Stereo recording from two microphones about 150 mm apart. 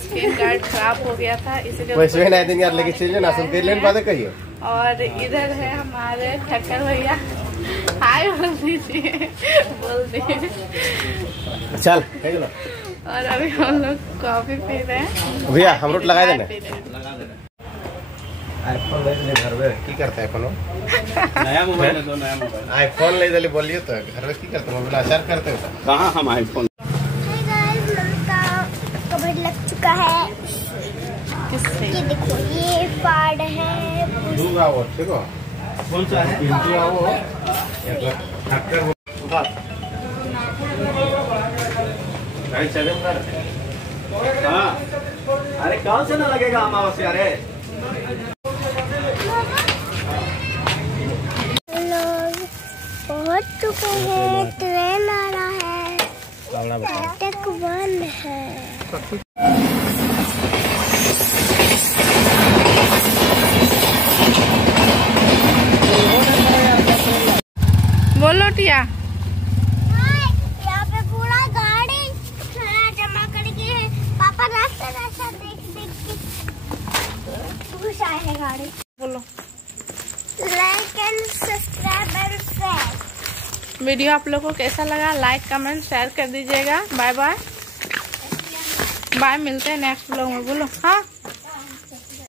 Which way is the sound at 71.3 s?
20° left (ahead or behind).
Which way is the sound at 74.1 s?
25° left (ahead or behind).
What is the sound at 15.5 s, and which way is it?
Speech, 5° right (ahead or behind).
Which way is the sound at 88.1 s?
25° left (ahead or behind).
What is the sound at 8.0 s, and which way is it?
Speech, 10° right (ahead or behind).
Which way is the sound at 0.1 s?
5° right (ahead or behind).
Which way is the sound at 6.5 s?
10° right (ahead or behind).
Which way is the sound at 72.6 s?
85° left.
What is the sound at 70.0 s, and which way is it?
Vehicle, centre (ahead or behind).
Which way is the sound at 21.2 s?
20° left (ahead or behind).